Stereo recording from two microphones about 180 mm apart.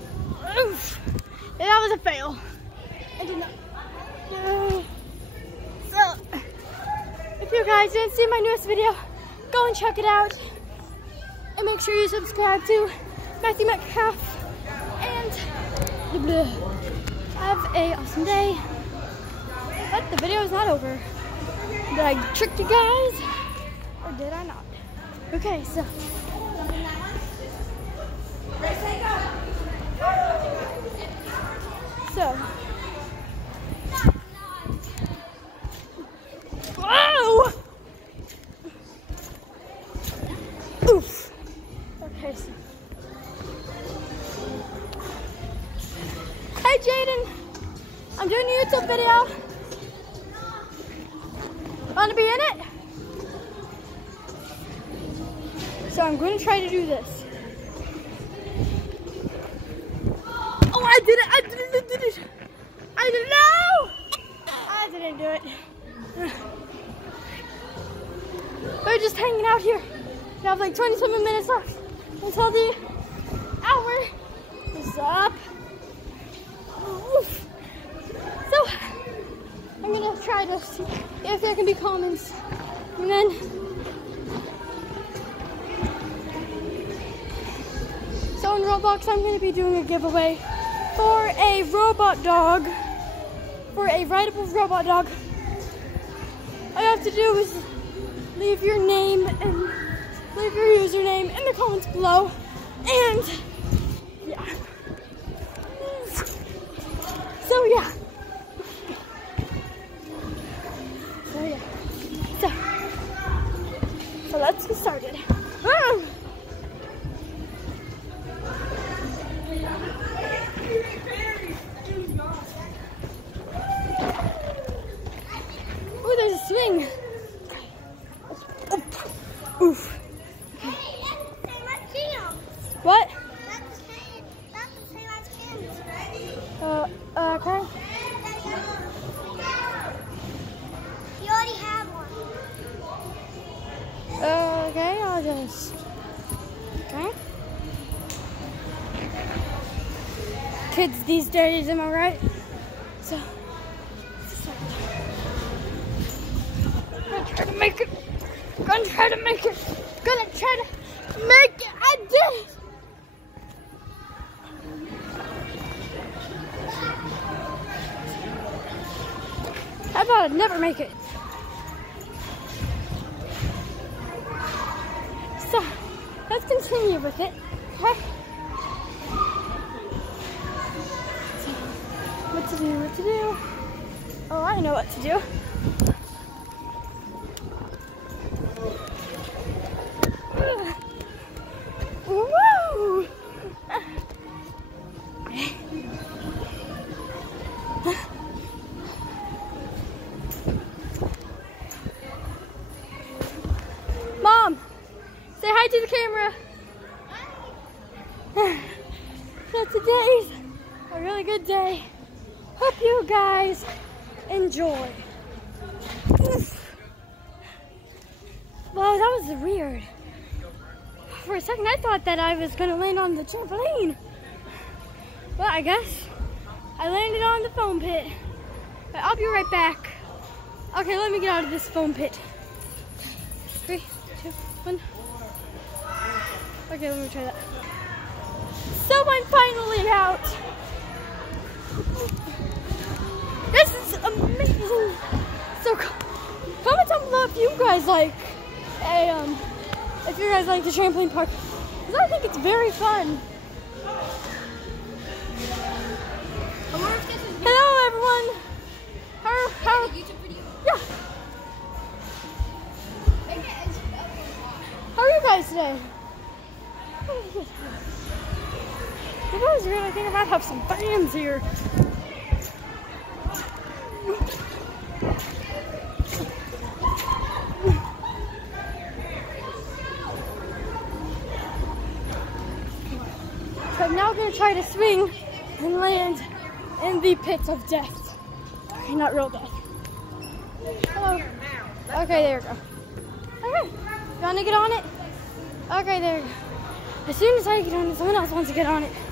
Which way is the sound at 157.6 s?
Centre (ahead or behind).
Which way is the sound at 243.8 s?
Centre (ahead or behind).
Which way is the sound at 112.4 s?
5° left (ahead or behind).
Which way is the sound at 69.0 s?
5° left (ahead or behind).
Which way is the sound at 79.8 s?
30° left (ahead or behind).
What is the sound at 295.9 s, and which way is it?
Speech, 5° left (ahead or behind).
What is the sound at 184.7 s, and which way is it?
Speech, centre (ahead or behind).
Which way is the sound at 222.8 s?
20° right (ahead or behind).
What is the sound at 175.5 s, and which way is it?
Music, 10° left (ahead or behind).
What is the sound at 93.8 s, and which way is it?
A woman's voice, 10° left (ahead or behind).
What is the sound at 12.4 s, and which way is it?
Speech, 20° left (ahead or behind).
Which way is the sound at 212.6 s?
10° left (ahead or behind).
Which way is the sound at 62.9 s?
Centre (ahead or behind).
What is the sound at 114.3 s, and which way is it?
A woman's voice, 15° left (ahead or behind).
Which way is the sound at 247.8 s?
20° left (ahead or behind).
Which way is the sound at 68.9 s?
Centre (ahead or behind).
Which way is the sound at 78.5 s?
5° left (ahead or behind).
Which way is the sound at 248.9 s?
5° left (ahead or behind).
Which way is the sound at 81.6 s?
30° left (ahead or behind).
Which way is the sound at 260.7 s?
10° left (ahead or behind).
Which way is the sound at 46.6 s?
5° left (ahead or behind).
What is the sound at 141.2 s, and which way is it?
Child singing, 5° left (ahead or behind).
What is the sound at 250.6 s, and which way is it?
Speech, 30° left (ahead or behind).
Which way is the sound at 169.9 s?
10° left (ahead or behind).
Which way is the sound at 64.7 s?
15° right (ahead or behind).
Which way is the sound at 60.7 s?
5° left (ahead or behind).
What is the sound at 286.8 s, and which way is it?
Speech, 10° left (ahead or behind).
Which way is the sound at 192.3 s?
5° right (ahead or behind).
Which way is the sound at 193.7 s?
5° right (ahead or behind).